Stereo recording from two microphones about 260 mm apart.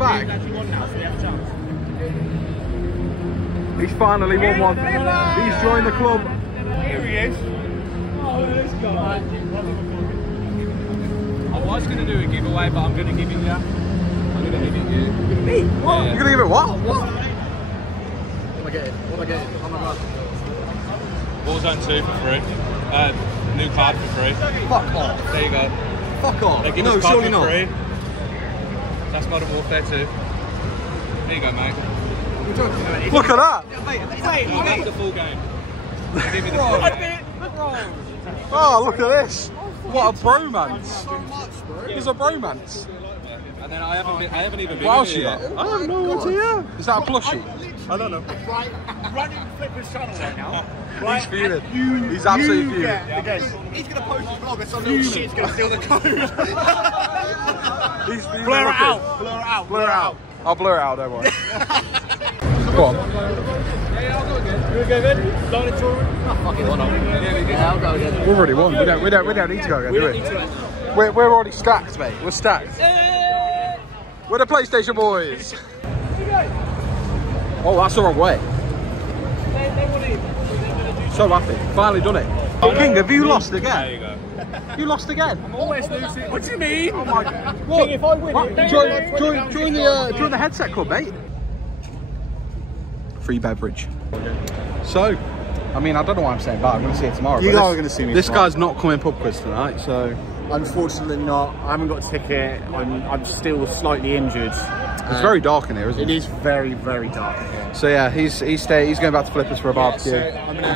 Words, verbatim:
Back. He's actually won now, so we have a chance. He's finally won one. He's joined the club. Here he is. Oh, let's go. I was going to do a giveaway, but I'm going to give it you. I'm going to give it you. Me? What? Yeah. You're going to give it what? What? What am I getting? What am I getting? Oh my god. Warzone two for free. Uh, new card for free. Fuck off. There you go. Fuck off. No, surely not. Free. That's Modern Warfare two. There you go, mate. Look at that! Wait, wait, wait, wait. The full game. Give me the full game. Oh, look at this! What a bromance! So much, bro. There's a bromance. And then I haven't, been, I haven't even been. What else you got? I don't know what's here. Is that a plushie? I don't know. Right, running Flipper's channel right now. Right, he's feeling. You, he's absolutely feeling. Yeah, he's, he's gonna post his blog and some little shit's gonna steal the code. He's feeling. Blur it out. Blur it out. Blur it out. I'll blur it out. Don't worry. Go on. Yeah, yeah, I'll go again. You wanna go again? Long and short? Oh, fuck it, why not? Yeah, yeah, I'll go again. We've already won. We don't, we don't, we don't need to go again, we do we? Need to we're, we're already stacked, mate. We're stacked. Yeah. We're the PlayStation boys. Oh, that's the wrong way. So happy. Finally done it. Oh, King, have you lost again? There you go. You lost again? I'm always losing. What do you mean? Oh my god. What? King, if I win it, join, join, join, the, uh, join the headset club, mate. Free beverage. Okay. So, I mean, I don't know why I'm saying that. I'm going to see it tomorrow. You are going to see me This tomorrow. Guy's not coming pub quiz tonight, so... Unfortunately not. I haven't got a ticket. I'm, I'm still slightly injured. It's um, very dark in here, isn't it? It is very, very dark in here. So yeah, he's he's stay, he's going back to Flippers for a barbecue. Yeah, so I'm gonna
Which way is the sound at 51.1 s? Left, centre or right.
Centre.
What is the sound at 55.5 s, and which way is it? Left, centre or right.
Speech, right.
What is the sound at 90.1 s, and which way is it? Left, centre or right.
Speech, centre.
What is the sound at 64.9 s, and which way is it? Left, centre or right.
Speech, centre.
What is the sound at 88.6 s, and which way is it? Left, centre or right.
A man's voice, centre.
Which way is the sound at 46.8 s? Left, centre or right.
Right.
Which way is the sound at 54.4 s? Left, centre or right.
Right.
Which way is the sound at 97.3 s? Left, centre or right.
Centre.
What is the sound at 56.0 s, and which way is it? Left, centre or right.
Speech, right.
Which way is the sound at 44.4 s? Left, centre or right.
Right.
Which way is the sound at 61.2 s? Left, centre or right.
Right.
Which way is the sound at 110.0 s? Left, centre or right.
Centre.